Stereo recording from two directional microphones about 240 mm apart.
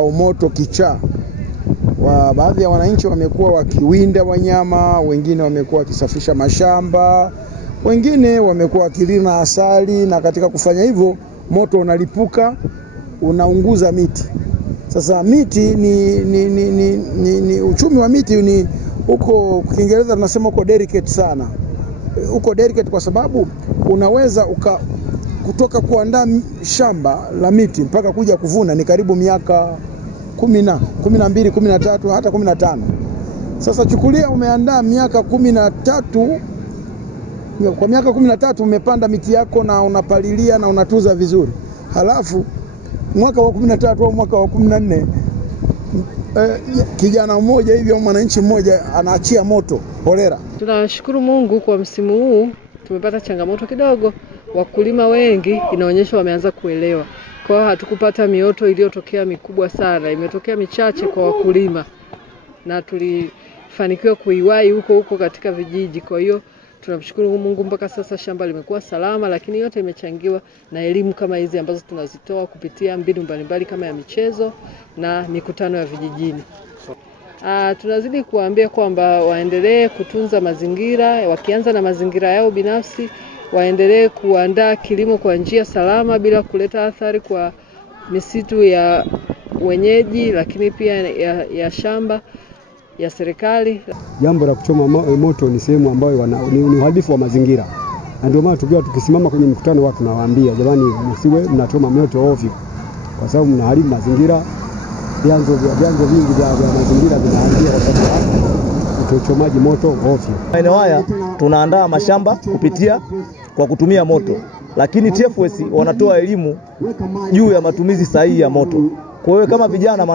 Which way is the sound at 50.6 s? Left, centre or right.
Left.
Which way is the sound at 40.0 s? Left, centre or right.
Right.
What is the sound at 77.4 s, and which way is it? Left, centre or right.
Speech, left.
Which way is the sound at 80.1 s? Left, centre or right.
Left.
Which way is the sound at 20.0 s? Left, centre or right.
Right.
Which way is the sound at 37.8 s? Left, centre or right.
Right.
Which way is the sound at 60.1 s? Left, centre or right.
Left.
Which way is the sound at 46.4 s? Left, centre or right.
Right.